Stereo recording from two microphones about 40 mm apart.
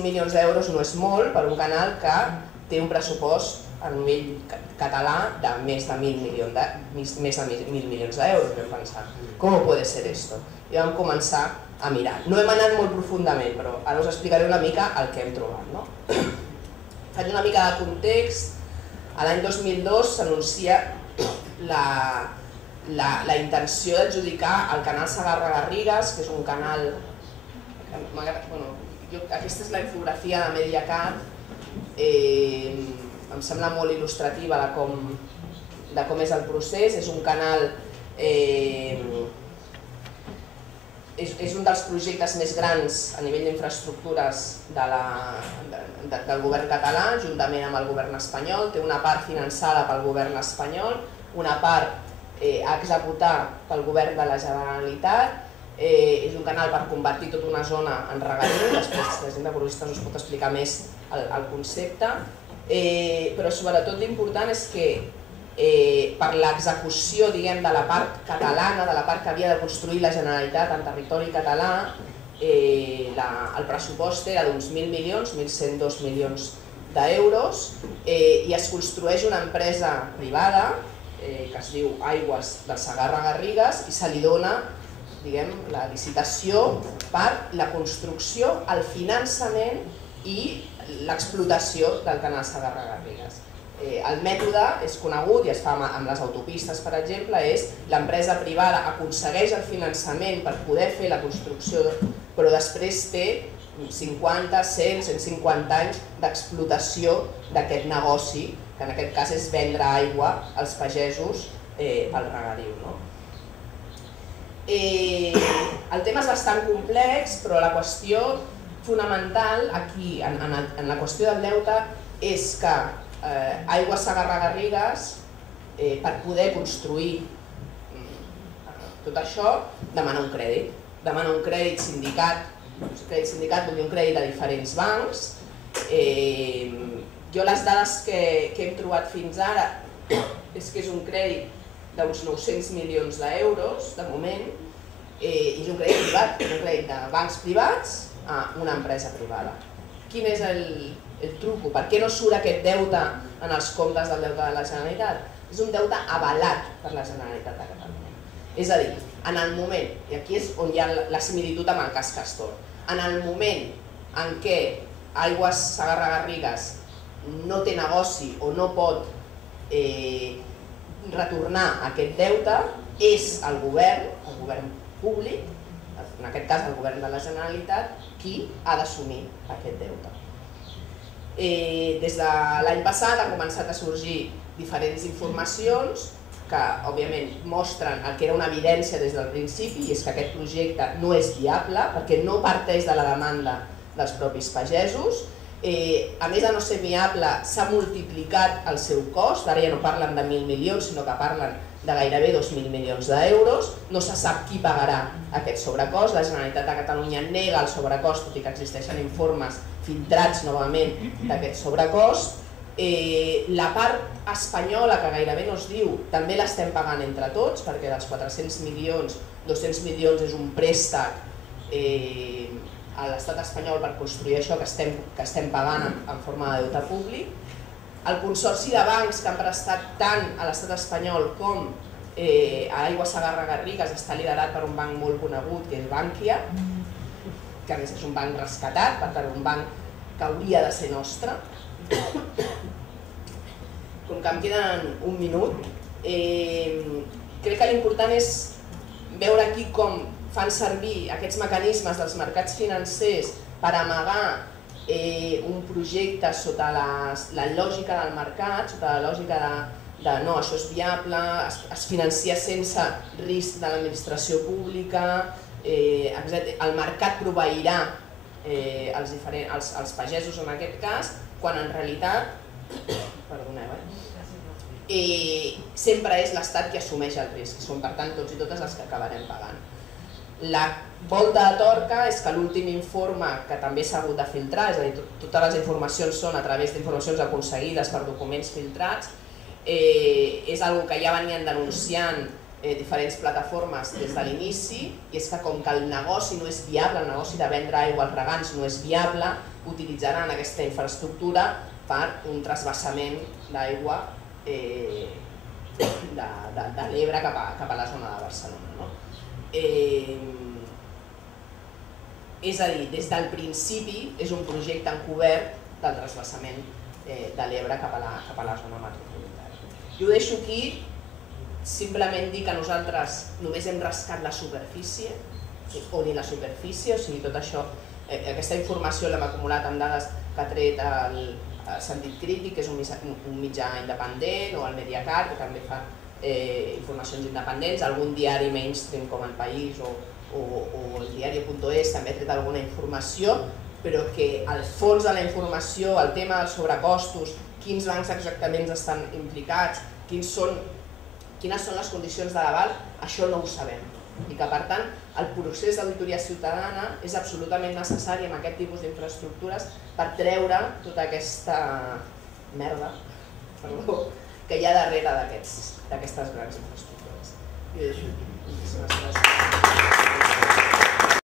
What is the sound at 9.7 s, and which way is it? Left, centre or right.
Speech, centre.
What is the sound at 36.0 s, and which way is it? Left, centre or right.
A woman's voice, centre.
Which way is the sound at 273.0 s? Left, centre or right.
Centre.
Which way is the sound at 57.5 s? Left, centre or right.
Centre.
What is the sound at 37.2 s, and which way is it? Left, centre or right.
A man's voice, centre.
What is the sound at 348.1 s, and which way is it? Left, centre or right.
Speech, centre.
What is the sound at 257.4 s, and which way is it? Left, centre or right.
A woman's voice, centre.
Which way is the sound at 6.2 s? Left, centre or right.
Centre.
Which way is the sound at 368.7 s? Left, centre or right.
Centre.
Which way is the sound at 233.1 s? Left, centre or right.
Centre.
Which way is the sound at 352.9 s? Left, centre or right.
Centre.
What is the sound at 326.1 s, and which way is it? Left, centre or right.
A woman's voice, centre.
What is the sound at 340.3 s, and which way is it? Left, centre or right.
Speech, centre.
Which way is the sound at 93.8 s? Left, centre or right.
Centre.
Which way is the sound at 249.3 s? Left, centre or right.
Centre.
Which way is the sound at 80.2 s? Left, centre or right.
Centre.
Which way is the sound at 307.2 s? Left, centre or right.
Centre.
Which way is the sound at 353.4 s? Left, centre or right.
Centre.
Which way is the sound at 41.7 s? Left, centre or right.
Centre.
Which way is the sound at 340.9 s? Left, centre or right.
Centre.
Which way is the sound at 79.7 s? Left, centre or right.
Centre.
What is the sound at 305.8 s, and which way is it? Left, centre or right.
Cough, centre.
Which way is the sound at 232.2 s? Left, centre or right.
Centre.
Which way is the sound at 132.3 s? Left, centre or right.
Centre.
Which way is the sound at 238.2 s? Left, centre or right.
Centre.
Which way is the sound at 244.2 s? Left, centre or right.
Centre.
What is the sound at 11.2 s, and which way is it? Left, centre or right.
A man's voice, centre.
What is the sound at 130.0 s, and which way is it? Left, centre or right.
A man's voice, centre.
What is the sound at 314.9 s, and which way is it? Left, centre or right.
Cough, centre.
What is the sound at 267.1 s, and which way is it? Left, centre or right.
A woman's voice, centre.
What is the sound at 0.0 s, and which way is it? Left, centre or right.
A man's voice, centre.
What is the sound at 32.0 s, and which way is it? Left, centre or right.
A woman's voice, centre.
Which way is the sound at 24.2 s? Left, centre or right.
Centre.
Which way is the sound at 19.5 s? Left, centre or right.
Centre.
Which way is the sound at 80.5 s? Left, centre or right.
Centre.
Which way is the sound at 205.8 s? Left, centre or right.
Centre.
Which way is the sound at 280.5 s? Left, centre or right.
Centre.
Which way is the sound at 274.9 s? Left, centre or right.
Centre.